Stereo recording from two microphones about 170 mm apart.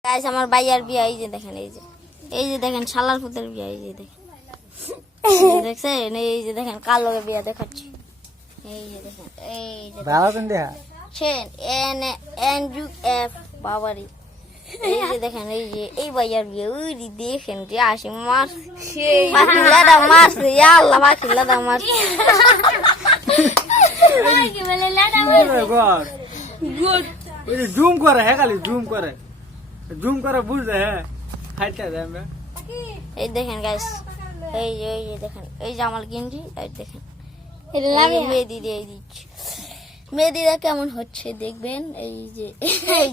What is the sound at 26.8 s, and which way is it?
A woman's voice, 40° right (ahead or behind).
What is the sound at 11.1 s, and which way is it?
A woman's voice, 5° left (ahead or behind).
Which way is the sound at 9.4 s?
5° left (ahead or behind).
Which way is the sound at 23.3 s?
40° left (ahead or behind).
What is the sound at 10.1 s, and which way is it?
Speech, 15° right (ahead or behind).